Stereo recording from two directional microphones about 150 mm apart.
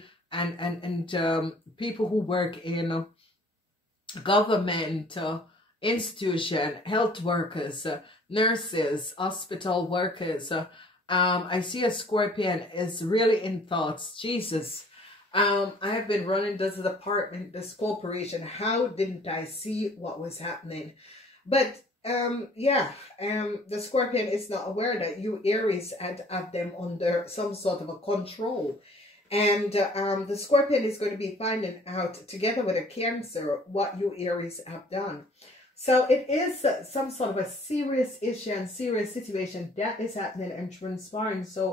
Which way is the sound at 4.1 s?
35° left (ahead or behind).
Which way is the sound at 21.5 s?
40° left (ahead or behind).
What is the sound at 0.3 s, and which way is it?
Speech, 35° left (ahead or behind).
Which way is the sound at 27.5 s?
40° left (ahead or behind).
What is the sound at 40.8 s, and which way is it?
Speech, 35° left (ahead or behind).